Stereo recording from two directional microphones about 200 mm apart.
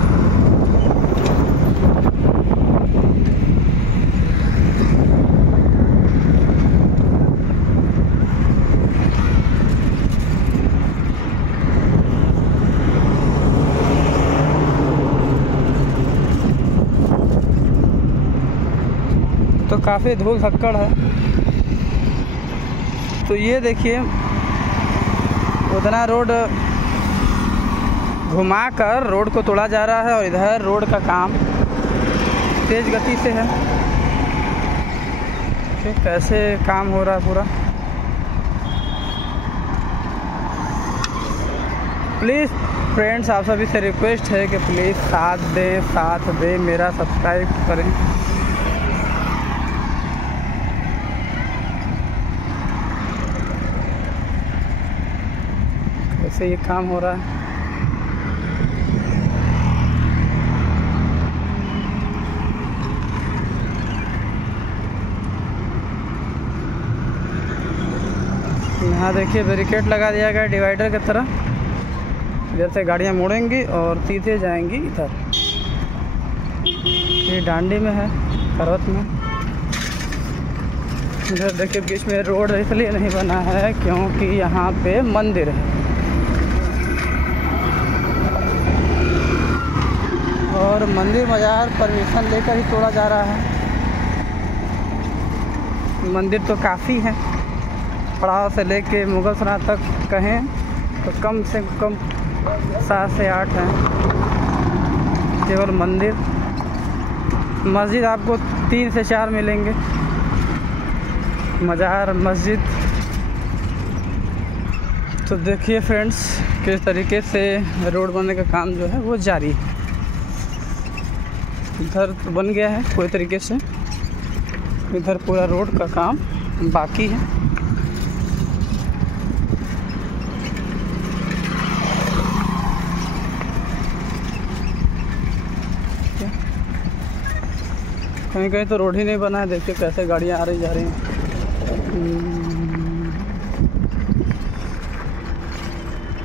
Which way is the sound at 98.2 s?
15° right (ahead or behind).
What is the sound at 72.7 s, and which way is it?
Speech, 5° right (ahead or behind).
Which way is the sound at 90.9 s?
15° left (ahead or behind).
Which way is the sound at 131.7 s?
35° left (ahead or behind).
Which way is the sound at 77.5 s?
5° right (ahead or behind).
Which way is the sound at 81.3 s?
5° left (ahead or behind).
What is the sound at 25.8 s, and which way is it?
Speech, centre (ahead or behind).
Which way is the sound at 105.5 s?
10° right (ahead or behind).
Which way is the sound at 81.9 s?
5° right (ahead or behind).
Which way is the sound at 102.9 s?
10° right (ahead or behind).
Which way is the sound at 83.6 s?
Centre (ahead or behind).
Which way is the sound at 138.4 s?
5° left (ahead or behind).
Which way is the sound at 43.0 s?
5° right (ahead or behind).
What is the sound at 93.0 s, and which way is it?
Speech, 15° left (ahead or behind).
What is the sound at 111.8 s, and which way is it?
Speech, 10° right (ahead or behind).